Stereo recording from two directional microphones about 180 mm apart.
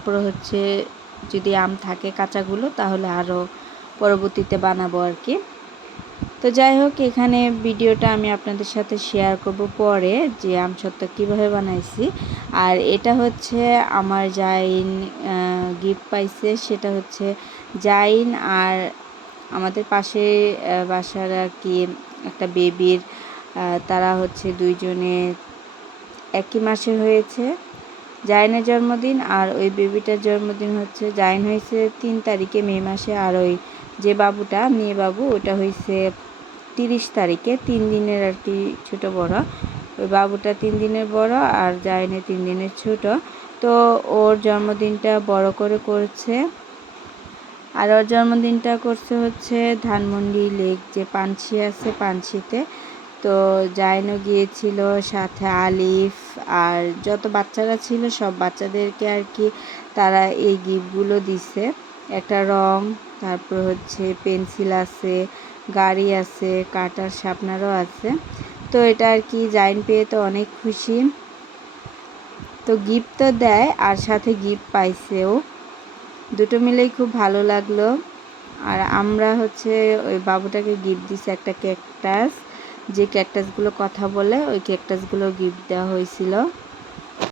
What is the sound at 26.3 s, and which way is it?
Speech, 15° right (ahead or behind).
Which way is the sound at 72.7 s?
15° right (ahead or behind).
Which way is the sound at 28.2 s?
15° right (ahead or behind).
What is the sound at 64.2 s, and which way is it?
Speech, 15° right (ahead or behind).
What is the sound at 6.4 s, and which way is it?
A woman's voice, 20° right (ahead or behind).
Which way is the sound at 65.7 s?
15° right (ahead or behind).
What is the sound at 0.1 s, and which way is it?
A woman's voice, 25° right (ahead or behind).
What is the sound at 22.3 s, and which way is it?
Speech, 20° right (ahead or behind).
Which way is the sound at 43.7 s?
15° right (ahead or behind).